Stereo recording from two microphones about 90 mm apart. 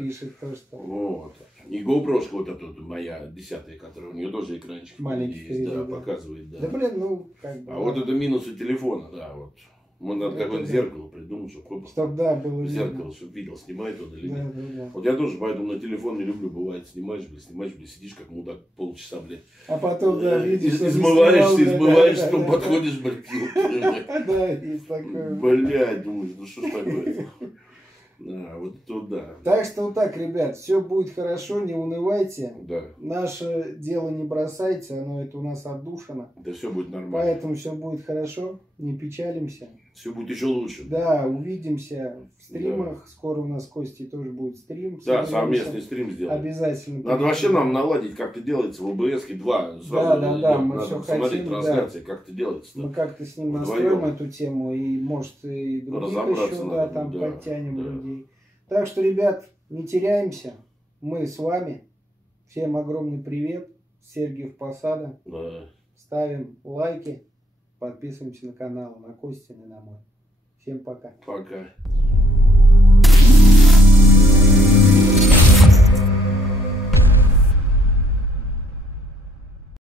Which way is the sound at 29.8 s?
35° right (ahead or behind).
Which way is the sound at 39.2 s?
20° right (ahead or behind).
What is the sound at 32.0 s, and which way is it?
Speech, 35° right (ahead or behind).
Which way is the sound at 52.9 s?
30° right (ahead or behind).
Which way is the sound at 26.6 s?
15° left (ahead or behind).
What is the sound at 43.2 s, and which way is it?
Speech, 35° right (ahead or behind).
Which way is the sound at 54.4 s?
25° right (ahead or behind).